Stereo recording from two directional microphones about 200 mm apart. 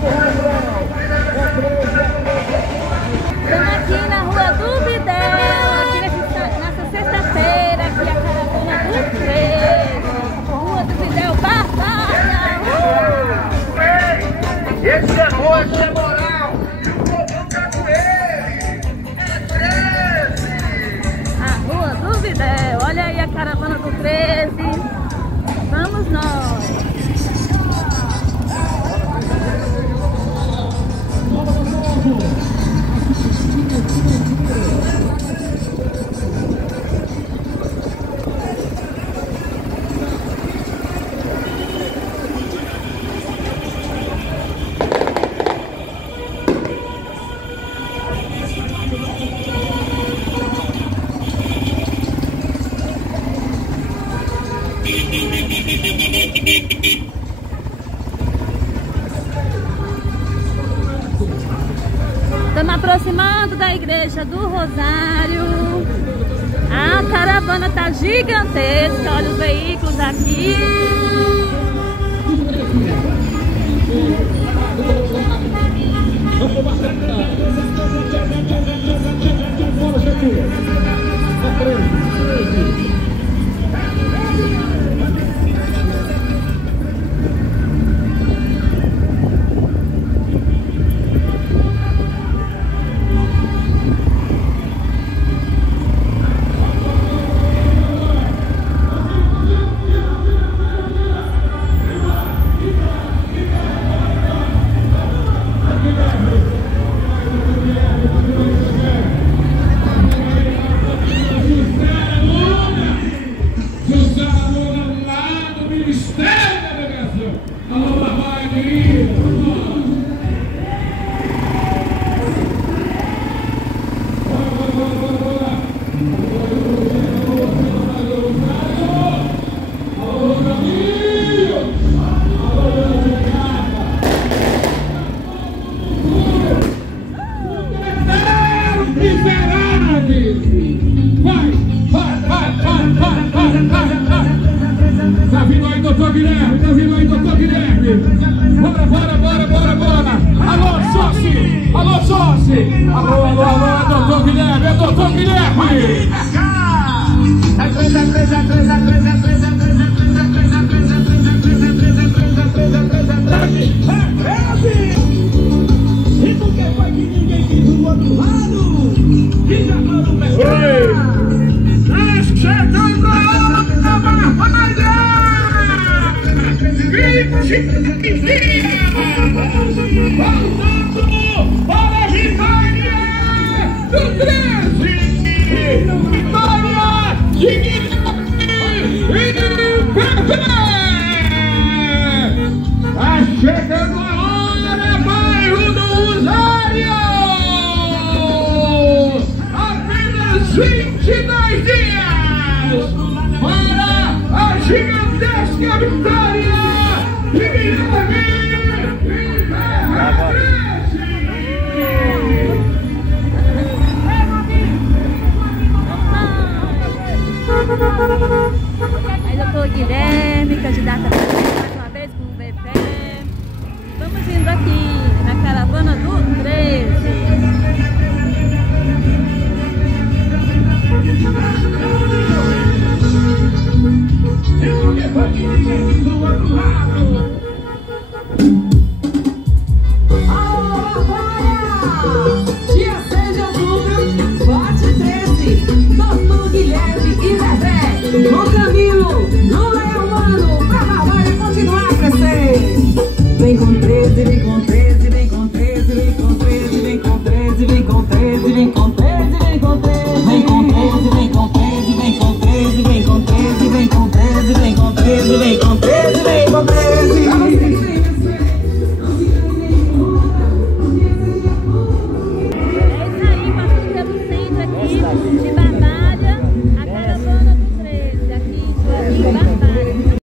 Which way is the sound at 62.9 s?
25° right (ahead or behind).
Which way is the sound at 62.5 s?
5° right (ahead or behind).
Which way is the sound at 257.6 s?
45° right (ahead or behind).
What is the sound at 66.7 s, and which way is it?
Speech, centre (ahead or behind).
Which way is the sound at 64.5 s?
15° right (ahead or behind).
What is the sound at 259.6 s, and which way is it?
Music, 5° right (ahead or behind).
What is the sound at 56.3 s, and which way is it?
Vehicle, 50° left (ahead or behind).